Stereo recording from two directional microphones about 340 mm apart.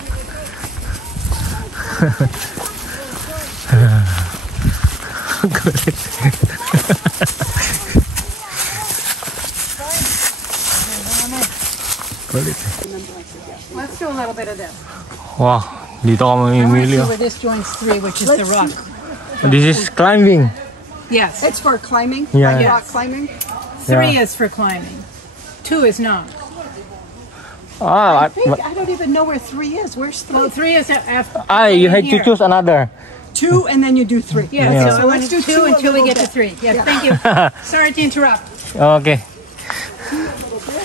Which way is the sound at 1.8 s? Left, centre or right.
Centre.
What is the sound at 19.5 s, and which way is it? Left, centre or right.
Speech, centre.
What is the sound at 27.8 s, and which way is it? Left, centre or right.
Speech, centre.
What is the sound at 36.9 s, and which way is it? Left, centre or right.
Speech, centre.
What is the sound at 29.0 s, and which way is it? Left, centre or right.
Speech, centre.